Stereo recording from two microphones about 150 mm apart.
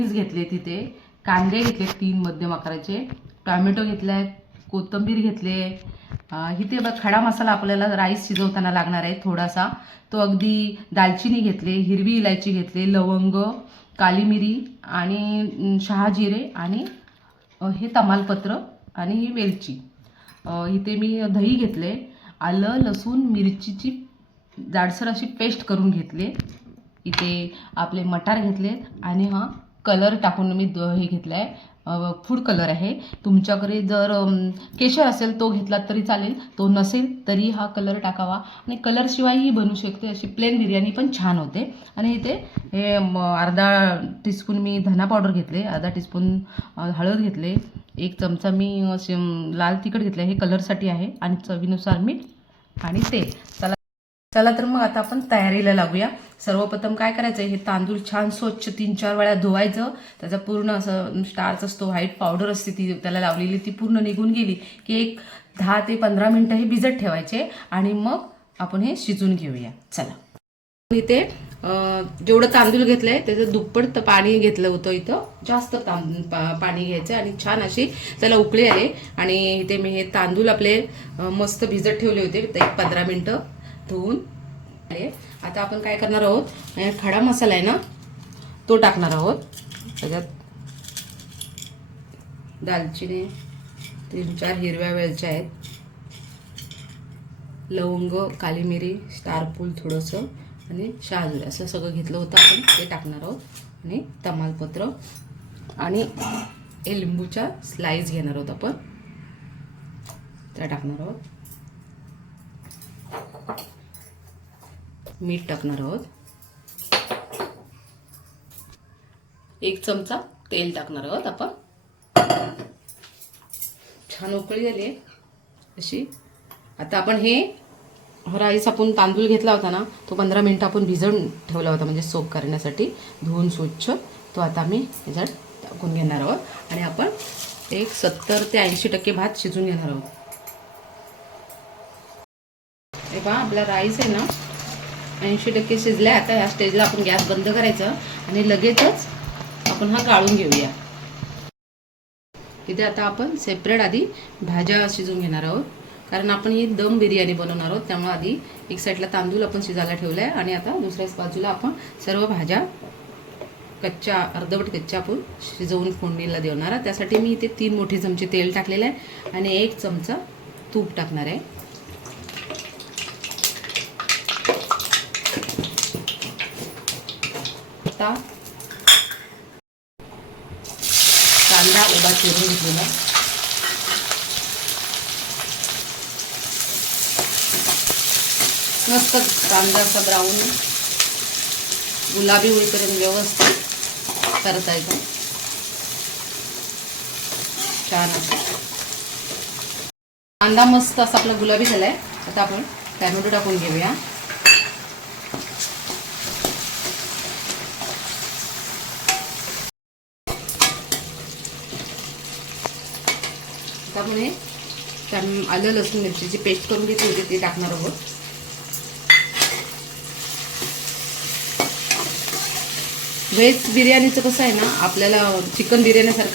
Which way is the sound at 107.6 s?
65° right (ahead or behind).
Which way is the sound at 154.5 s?
85° right.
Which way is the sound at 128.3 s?
55° right (ahead or behind).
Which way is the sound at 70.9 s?
65° right (ahead or behind).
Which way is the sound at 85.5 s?
75° right (ahead or behind).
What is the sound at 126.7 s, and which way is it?
Speech, 75° right (ahead or behind).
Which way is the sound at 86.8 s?
65° right (ahead or behind).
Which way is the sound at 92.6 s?
75° right (ahead or behind).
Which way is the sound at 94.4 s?
70° right (ahead or behind).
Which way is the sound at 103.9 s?
90° right.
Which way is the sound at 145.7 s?
50° right (ahead or behind).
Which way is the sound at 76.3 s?
70° right (ahead or behind).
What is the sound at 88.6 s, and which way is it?
Speech, 40° right (ahead or behind).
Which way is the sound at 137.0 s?
60° right (ahead or behind).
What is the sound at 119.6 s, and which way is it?
Speech, 35° left (ahead or behind).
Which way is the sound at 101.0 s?
60° right (ahead or behind).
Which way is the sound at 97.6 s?
55° right (ahead or behind).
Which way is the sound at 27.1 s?
40° left (ahead or behind).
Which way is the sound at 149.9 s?
45° right (ahead or behind).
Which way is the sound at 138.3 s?
60° right (ahead or behind).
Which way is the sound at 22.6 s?
25° left (ahead or behind).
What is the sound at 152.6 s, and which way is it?
Speech, 75° right (ahead or behind).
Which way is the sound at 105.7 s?
20° right (ahead or behind).